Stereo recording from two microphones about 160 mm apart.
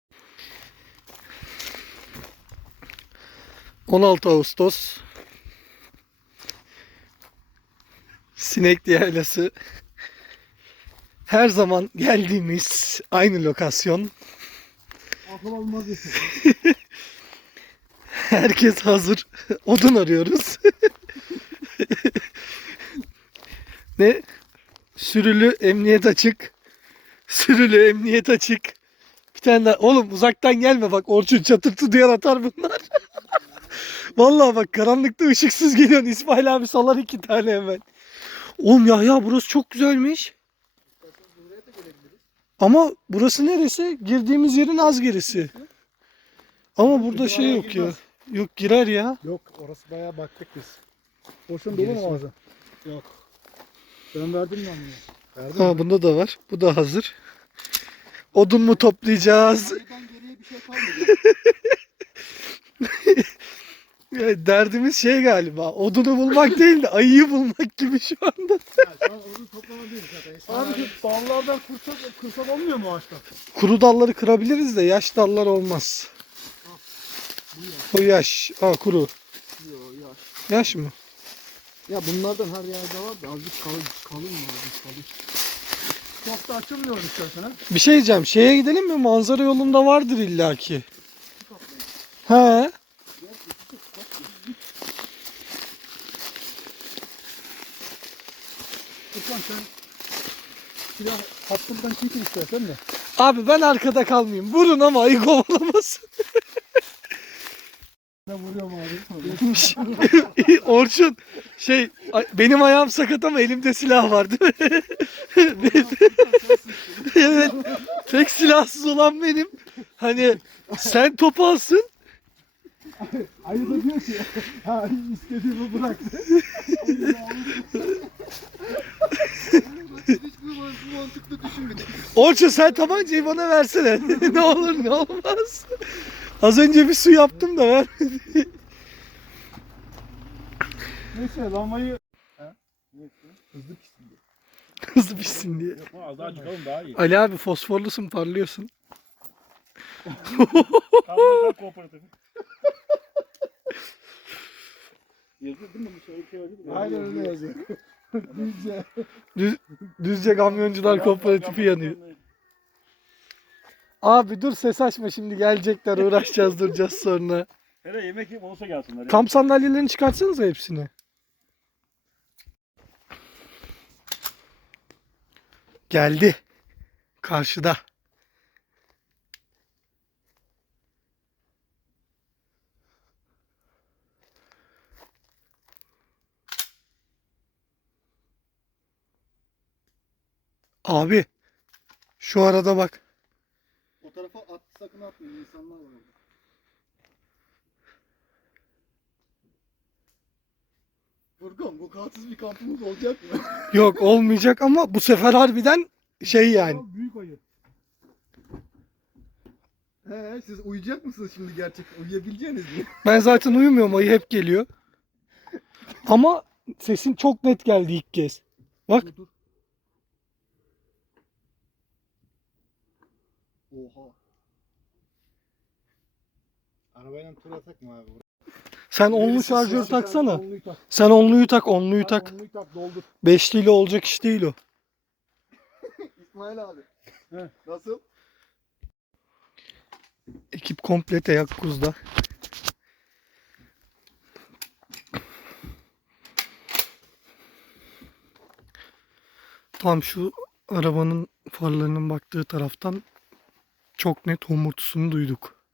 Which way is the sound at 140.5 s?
10° right (ahead or behind).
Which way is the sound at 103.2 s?
15° right (ahead or behind).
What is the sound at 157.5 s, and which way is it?
Speech, 10° left (ahead or behind).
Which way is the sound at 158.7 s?
15° right (ahead or behind).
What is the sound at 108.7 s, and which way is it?
Speech, 15° right (ahead or behind).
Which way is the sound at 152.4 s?
Centre (ahead or behind).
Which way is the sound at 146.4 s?
Centre (ahead or behind).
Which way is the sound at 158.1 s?
5° right (ahead or behind).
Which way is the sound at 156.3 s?
50° left (ahead or behind).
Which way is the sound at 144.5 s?
5° right (ahead or behind).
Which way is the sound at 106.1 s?
Centre (ahead or behind).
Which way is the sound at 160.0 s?
20° right (ahead or behind).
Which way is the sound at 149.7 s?
Centre (ahead or behind).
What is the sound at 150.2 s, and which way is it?
A man's voice, 5° right (ahead or behind).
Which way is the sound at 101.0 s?
35° left (ahead or behind).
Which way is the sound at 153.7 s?
20° right (ahead or behind).